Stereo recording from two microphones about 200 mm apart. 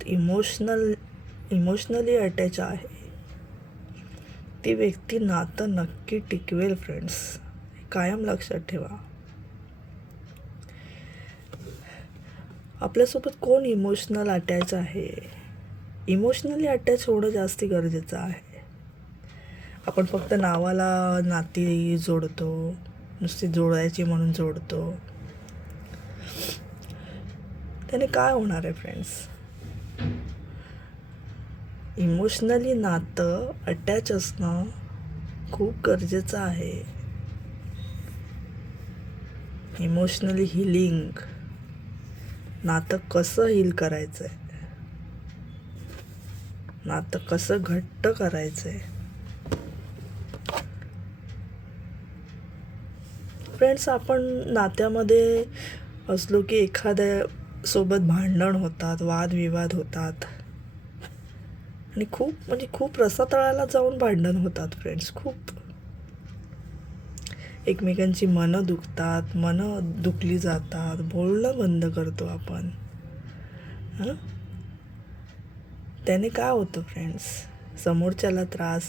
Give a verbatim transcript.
Emotional emotionally attach आहे ती व्यक्ती नातं नक्की टिकवेल फ्रेंड्स, कायम लक्षात ठेवा. आपल्यासोबत कोण इमोशनल अटॅच आहे, इमोशनली अटॅच होणं जास्ती गरजेचं आहे. आपण फक्त नावाला नाती जोडतो, नुसती जोडायची म्हणून जोडतो, त्याने काय होणार आहे फ्रेंड्स. इमोशनली नातं अटॅच असणं खूप गरजेचं आहे. इमोशनली हिलिंग, नातं कसं हील करायचं आहे, नातं कसं घट्ट करायचं आहे. फ्रेंड्स, आपण नात्यामध्ये असलो की एखाद्या सोबत भांडण होतात, वादविवाद होतात आणि खूप म्हणजे खूप रसातळाला जाऊन भांडण होतात फ्रेंड्स. खूप एकमेकांची मनं दुखतात, मनं दुखली जातात, बोलणं बंद करतो आपण. हां, त्याने काय होतं फ्रेंड्स, समोरच्याला त्रास,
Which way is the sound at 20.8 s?
10° left (ahead or behind).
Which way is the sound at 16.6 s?
5° left (ahead or behind).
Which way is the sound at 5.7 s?
5° left (ahead or behind).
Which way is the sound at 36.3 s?
5° right (ahead or behind).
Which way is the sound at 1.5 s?
10° left (ahead or behind).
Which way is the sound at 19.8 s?
5° left (ahead or behind).